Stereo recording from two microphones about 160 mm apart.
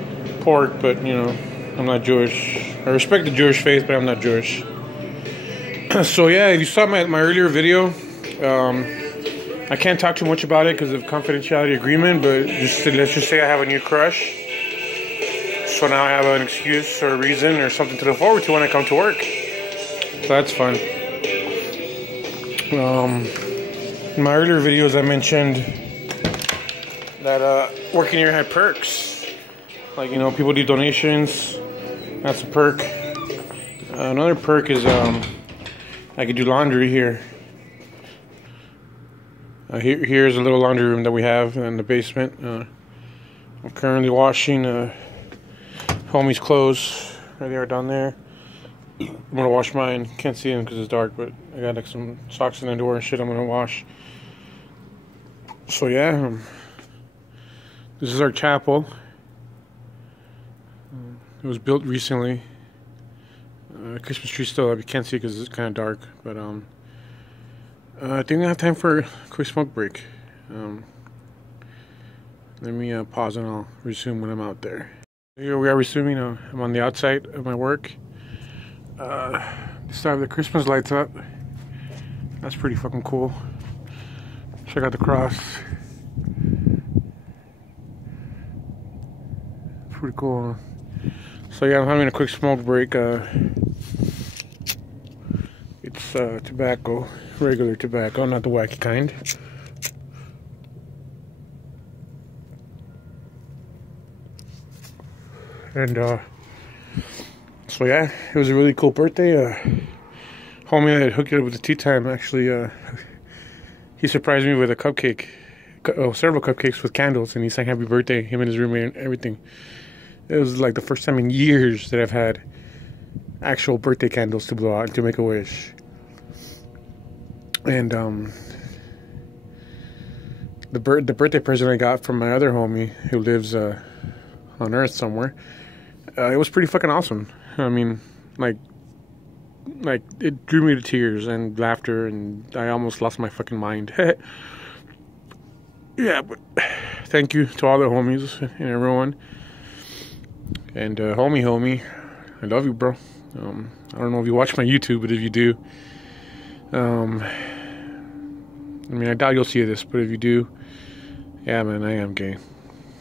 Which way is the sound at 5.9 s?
5° right (ahead or behind).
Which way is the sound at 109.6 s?
5° left (ahead or behind).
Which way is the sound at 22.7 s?
5° left (ahead or behind).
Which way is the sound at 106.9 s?
10° left (ahead or behind).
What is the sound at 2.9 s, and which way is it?
Speech, centre (ahead or behind).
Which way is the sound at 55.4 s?
20° left (ahead or behind).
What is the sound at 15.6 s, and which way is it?
Speech, 15° left (ahead or behind).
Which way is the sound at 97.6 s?
25° left (ahead or behind).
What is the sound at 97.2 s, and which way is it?
Speech, 40° left (ahead or behind).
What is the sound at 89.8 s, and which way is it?
Speech, 15° right (ahead or behind).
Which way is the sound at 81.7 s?
10° right (ahead or behind).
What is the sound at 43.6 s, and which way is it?
Speech, 15° left (ahead or behind).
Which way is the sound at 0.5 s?
Centre (ahead or behind).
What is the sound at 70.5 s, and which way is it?
Speech, centre (ahead or behind).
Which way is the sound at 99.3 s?
45° left (ahead or behind).